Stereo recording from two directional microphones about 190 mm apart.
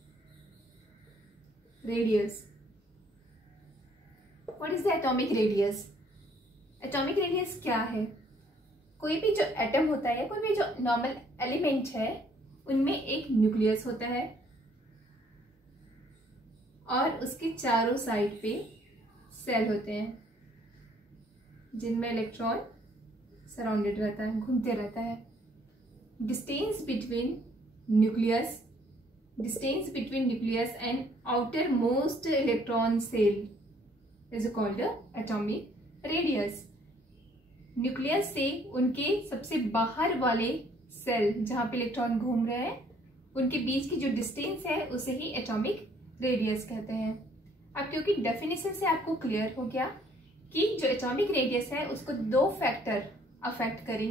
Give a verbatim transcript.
Radius. What is the atomic radius? Atomic radius क्या है? कोई भी जो एटम होता है, कोई भी जो नॉर्मल एलिमेंट है, उनमें एक न्यूक्लियस होता है और उसके चारों साइड पे सेल होते हैं जिनमें इलेक्ट्रॉन सराउंडेड रहता है, घूमते रहता है. Distance between nucleus distance between nucleus and outermost electron cell is called the atomic radius. Nucleus से उनके सबसे बाहर वाले सेल जहाँ पे इलेक्ट्रॉन घूम रहे हैं उनके बीच की जो डिस्टेंस है उसे ही एटॉमिक रेडियस कहते हैं. अब क्योंकि डेफिनेशन से आपको क्लियर हो गया कि जो एटॉमिक रेडियस है उसको दो फैक्टर अफेक्ट करेंगे.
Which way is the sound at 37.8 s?
10° left (ahead or behind).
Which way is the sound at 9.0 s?
10° left (ahead or behind).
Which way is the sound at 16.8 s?
5° left (ahead or behind).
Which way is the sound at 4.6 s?
15° left (ahead or behind).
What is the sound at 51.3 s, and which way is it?
A woman's voice, 10° left (ahead or behind).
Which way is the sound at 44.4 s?
10° left (ahead or behind).